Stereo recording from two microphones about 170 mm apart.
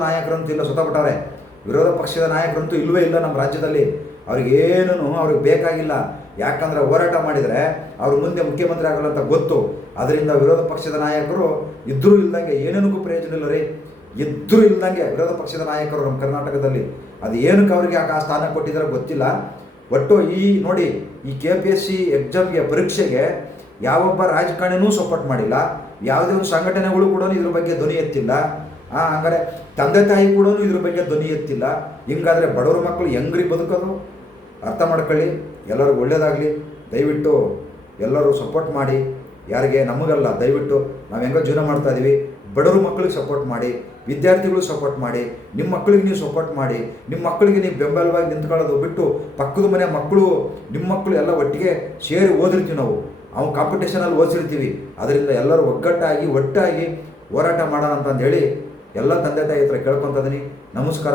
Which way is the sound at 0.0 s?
15° left (ahead or behind).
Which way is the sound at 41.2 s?
15° left (ahead or behind).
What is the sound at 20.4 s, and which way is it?
A man's voice, 15° left (ahead or behind).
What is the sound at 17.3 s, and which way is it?
A man's voice, 15° left (ahead or behind).